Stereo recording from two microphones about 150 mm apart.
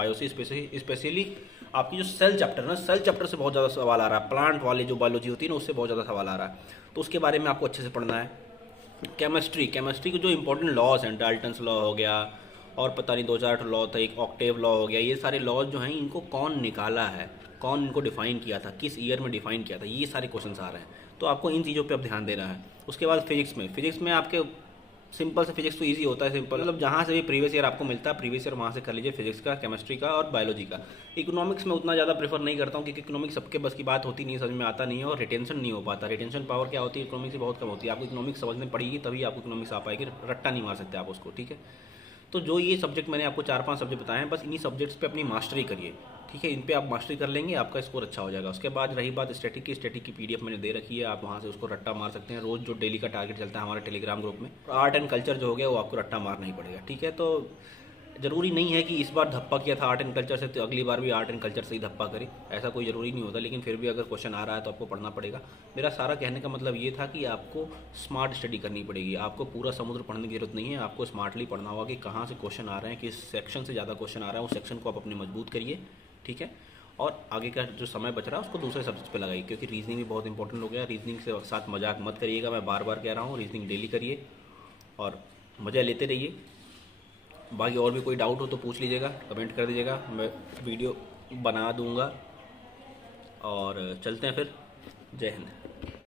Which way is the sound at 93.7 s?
25° right (ahead or behind).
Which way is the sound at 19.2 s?
20° right (ahead or behind).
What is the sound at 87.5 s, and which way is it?
Speech, 20° right (ahead or behind).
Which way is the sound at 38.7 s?
20° right (ahead or behind).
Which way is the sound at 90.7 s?
35° right (ahead or behind).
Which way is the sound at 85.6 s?
20° right (ahead or behind).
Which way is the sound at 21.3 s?
20° right (ahead or behind).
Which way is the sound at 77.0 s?
20° right (ahead or behind).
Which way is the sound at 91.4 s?
20° right (ahead or behind).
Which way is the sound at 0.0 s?
20° right (ahead or behind).